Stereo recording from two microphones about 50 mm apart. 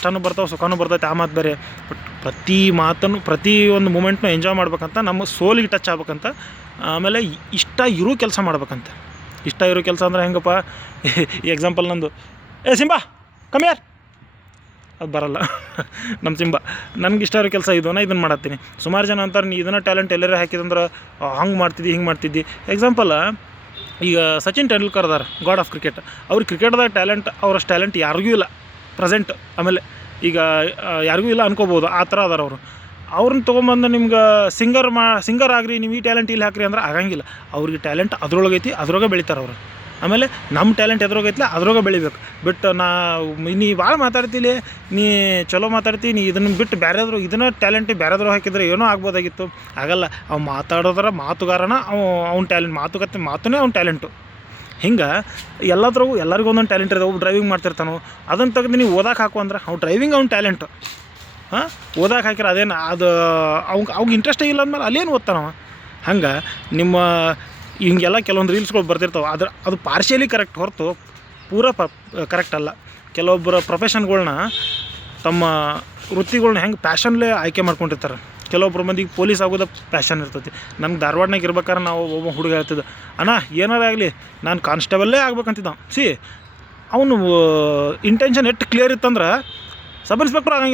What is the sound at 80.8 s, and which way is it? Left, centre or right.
Speech, left.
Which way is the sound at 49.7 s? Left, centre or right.
Left.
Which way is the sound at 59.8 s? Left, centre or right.
Left.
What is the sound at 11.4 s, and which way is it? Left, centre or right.
Speech, centre.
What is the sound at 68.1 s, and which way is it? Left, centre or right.
Speech, left.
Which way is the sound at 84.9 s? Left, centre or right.
Centre.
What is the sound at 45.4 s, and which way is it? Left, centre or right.
Speech, left.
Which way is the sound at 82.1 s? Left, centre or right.
Left.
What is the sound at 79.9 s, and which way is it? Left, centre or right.
Speech, left.